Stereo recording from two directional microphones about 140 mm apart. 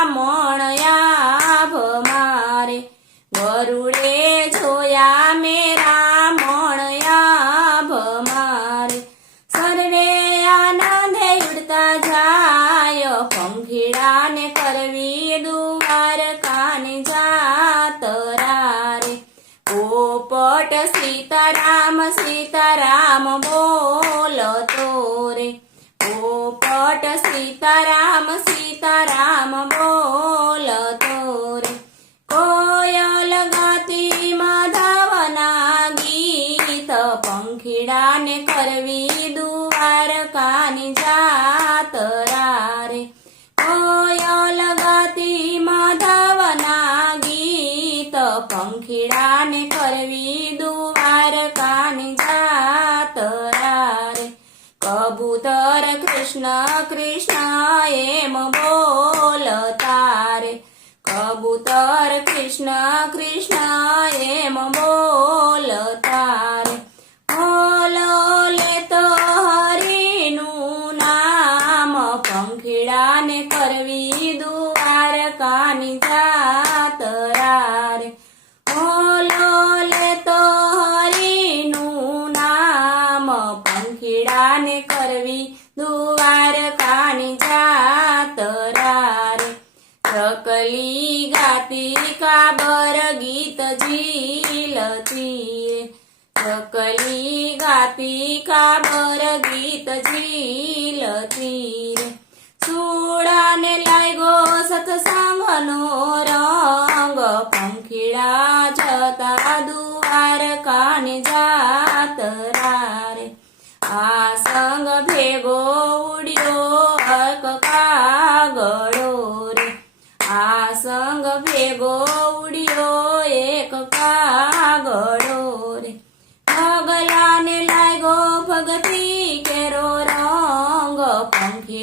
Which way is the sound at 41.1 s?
30° right (ahead or behind).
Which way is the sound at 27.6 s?
25° right (ahead or behind).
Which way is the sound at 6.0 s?
25° right (ahead or behind).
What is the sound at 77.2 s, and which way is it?
Hands, 20° right (ahead or behind).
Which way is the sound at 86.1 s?
25° right (ahead or behind).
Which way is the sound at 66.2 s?
30° right (ahead or behind).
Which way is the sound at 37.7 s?
25° right (ahead or behind).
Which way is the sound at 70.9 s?
30° right (ahead or behind).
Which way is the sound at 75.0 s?
25° right (ahead or behind).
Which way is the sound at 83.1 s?
25° right (ahead or behind).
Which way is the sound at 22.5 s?
25° right (ahead or behind).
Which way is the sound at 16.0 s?
30° right (ahead or behind).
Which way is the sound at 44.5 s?
25° right (ahead or behind).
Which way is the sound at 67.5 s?
25° right (ahead or behind).